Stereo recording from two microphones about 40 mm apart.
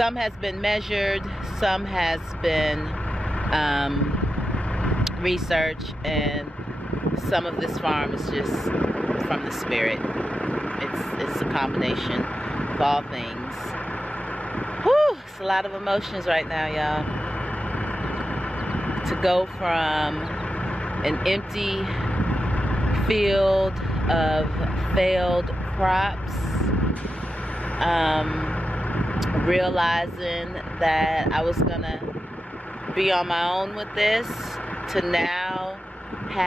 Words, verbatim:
Some has been measured, some has been um, researched, and some of this farm is just from the spirit. It's, it's a combination of all things. Whew, it's a lot of emotions right now, y'all. To go from an empty field of failed crops, um, realizing that I was gonna be on my own with this, to now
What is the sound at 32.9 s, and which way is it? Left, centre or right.
Speech, centre.